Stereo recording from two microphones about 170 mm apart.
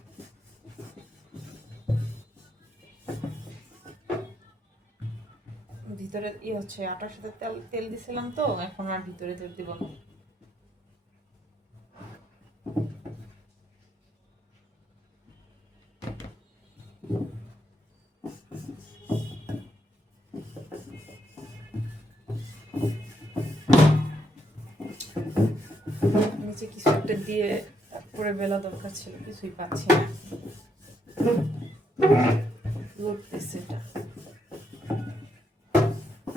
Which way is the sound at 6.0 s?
55° right (ahead or behind).